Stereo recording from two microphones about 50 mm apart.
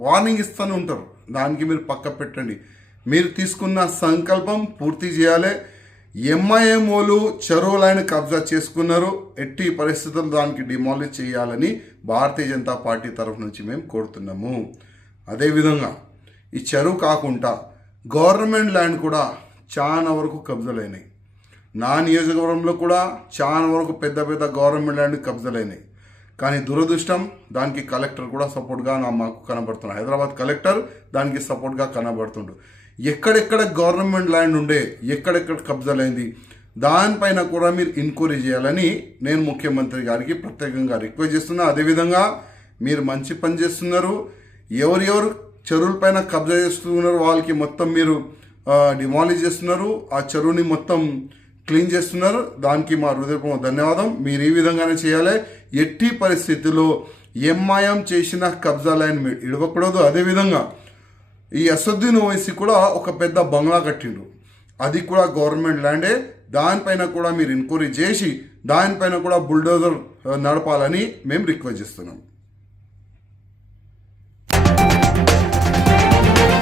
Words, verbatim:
Warning ఇస్తూనే ఉంటారు. దానికి మీరు పక్క పెట్టండి. మీరు తీసుకున్న సంకల్పం పూర్తి చేయాలి. ఎంఐఎంఓలు చెరువులను కబ్జా చేసుకున్నారు. ఎట్టి పరిస్థితుల్లో దానికి డిమాలిష్ చేయాలని భారతీయ జనతా పార్టీ తరఫు నుంచి మేము కోరుతున్నాము. అదేవిధంగా ఈ చెరువు కాకుండా గవర్నమెంట్ ల్యాండ్ కూడా చాలా వరకు కబ్జాలైనాయి. నా నియోజకవర్గంలో కూడా చాలా వరకు పెద్ద పెద్ద గవర్నమెంట్ ల్యాండ్ కబ్జాలైనాయి. కానీ దురదృష్టం దానికి కలెక్టర్ కూడా సపోర్ట్గా నా మాకు కనబడుతున్నాడు. హైదరాబాద్ కలెక్టర్ దానికి సపోర్ట్గా కనబడుతుండు. ఎక్కడెక్కడ గవర్నమెంట్ ల్యాండ్ ఉండే, ఎక్కడెక్కడ కబ్జాలైంది, దానిపైన కూడా మీరు ఎంక్వైరీ చేయాలని నేను ముఖ్యమంత్రి గారికి ప్రత్యేకంగా రిక్వెస్ట్ చేస్తున్నా. అదేవిధంగా మీరు మంచి పని చేస్తున్నారు. ఎవరెవరు చెరువులపైన కబ్జా చేస్తున్నారు వాళ్ళకి మొత్తం మీరు డిమాలిష్ చేస్తున్నారు. ఆ చెరువుని మొత్తం క్లీన్ చేస్తున్నారు. దానికి మా హృదయపూర్వక ధన్యవాదం. మీరు ఈ విధంగానే చేయాలి. ఎట్టి పరిస్థితుల్లో ఎంఐఎం చేసిన కబ్జాలను మీరు ఇడవకూడదు. అదేవిధంగా ఈ అసదుద్దీన్ ఓవైసీ కూడా ఒక పెద్ద బంగ్లా కట్టిండు. అది కూడా గవర్నమెంట్ ల్యాండే. దానిపైన కూడా మీరు ఎంక్వైరీ చేసి దానిపైన కూడా బుల్డోజర్ నడపాలని మేము రిక్వెస్ట్ చేస్తున్నాం.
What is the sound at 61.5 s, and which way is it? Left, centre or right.
Speech, left.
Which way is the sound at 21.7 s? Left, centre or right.
Left.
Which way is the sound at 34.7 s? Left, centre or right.
Left.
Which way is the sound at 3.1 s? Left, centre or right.
Left.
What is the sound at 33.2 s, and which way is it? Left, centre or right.
Speech, left.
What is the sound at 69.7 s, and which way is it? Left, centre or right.
A man's voice, centre.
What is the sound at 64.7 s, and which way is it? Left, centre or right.
A man's voice, left.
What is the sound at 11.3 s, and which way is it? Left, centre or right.
A man's voice, centre.